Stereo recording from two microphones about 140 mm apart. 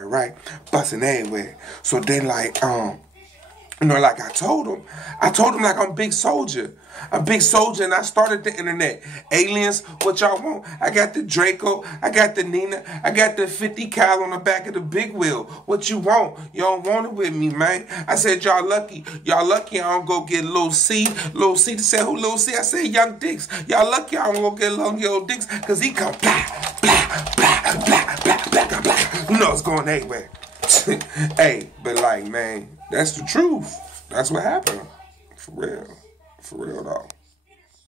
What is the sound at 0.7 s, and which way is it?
Speech, centre (ahead or behind).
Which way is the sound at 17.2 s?
Centre (ahead or behind).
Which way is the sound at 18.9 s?
5° left (ahead or behind).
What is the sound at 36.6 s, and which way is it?
Speech, 25° right (ahead or behind).